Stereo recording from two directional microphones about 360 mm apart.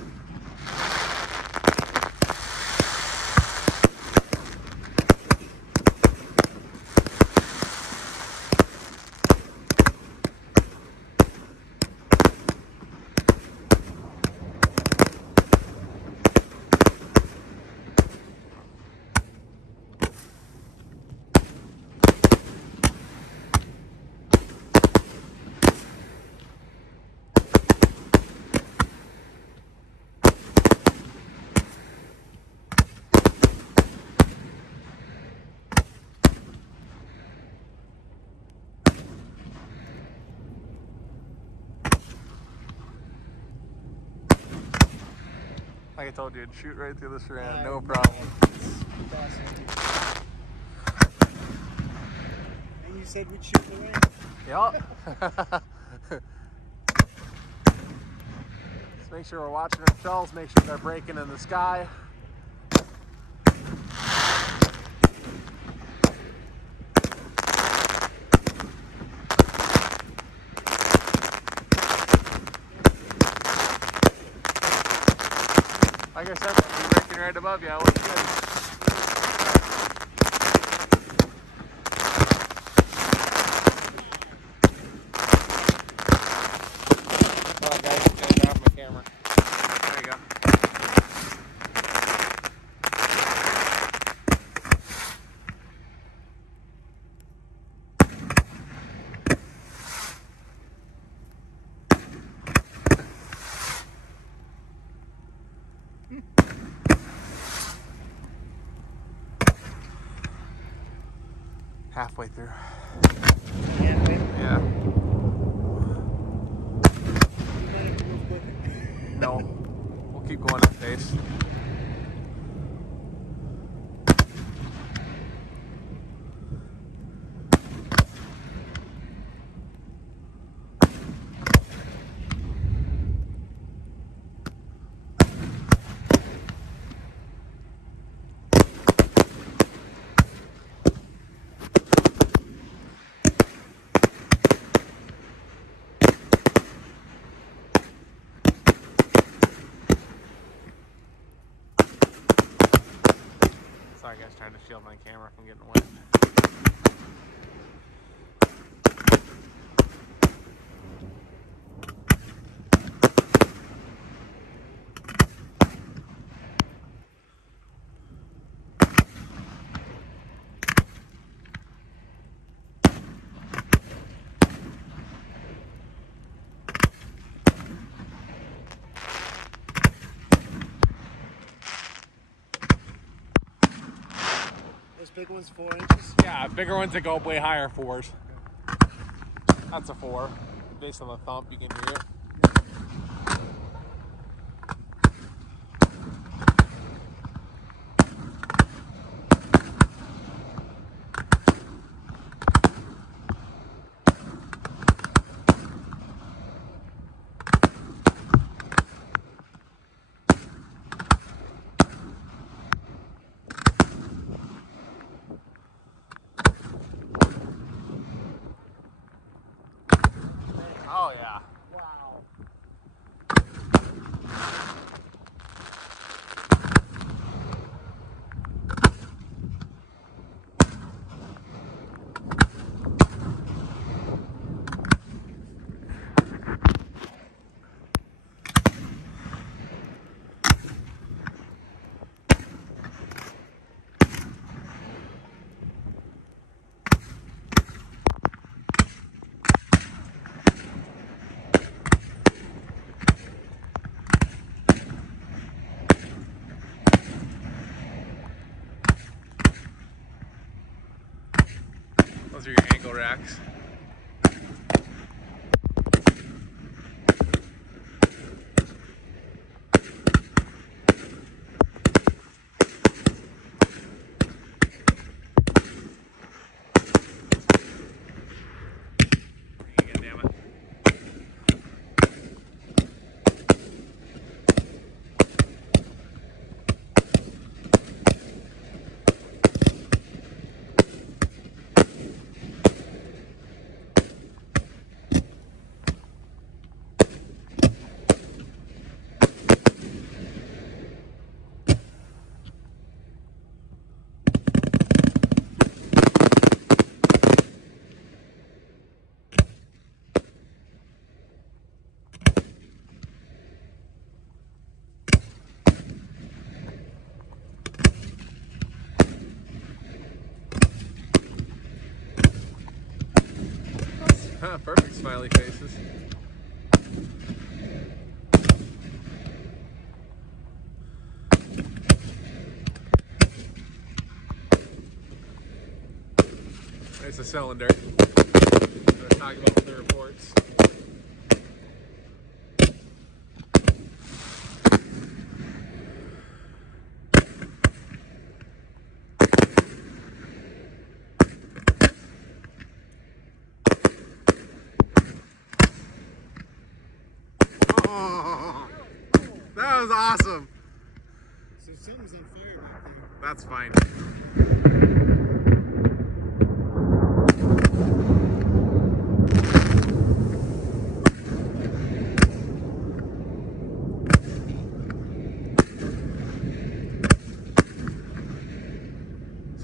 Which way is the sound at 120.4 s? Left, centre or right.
Centre.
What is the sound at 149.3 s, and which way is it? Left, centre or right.
Fireworks, centre.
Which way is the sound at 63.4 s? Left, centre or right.
Centre.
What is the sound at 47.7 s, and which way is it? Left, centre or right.
Speech, centre.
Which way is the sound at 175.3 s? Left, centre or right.
Left.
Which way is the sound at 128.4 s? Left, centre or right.
Left.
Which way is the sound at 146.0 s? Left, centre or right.
Centre.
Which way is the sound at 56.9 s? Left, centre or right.
Centre.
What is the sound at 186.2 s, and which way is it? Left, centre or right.
Speech, centre.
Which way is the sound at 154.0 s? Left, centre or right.
Centre.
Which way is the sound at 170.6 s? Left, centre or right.
Centre.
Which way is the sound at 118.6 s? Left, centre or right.
Right.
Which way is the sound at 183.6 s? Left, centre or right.
Centre.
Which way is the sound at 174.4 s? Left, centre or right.
Centre.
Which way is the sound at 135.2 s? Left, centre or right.
Centre.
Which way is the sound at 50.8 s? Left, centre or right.
Centre.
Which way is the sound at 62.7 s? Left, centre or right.
Centre.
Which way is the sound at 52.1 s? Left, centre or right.
Left.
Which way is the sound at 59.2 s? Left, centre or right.
Centre.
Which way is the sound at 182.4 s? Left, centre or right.
Centre.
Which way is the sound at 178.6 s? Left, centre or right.
Centre.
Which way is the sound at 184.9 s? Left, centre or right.
Right.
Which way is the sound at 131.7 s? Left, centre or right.
Left.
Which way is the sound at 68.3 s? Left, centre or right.
Centre.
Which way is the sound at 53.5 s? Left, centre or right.
Centre.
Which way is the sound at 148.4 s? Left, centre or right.
Centre.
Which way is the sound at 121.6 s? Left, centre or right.
Left.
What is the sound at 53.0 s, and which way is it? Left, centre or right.
Speech, right.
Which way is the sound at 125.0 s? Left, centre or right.
Left.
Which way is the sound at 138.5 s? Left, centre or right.
Centre.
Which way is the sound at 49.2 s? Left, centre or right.
Left.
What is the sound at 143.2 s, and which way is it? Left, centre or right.
Fireworks, centre.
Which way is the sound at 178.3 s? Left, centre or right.
Left.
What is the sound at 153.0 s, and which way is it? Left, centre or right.
Chop, centre.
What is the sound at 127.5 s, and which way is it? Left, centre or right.
Fireworks, centre.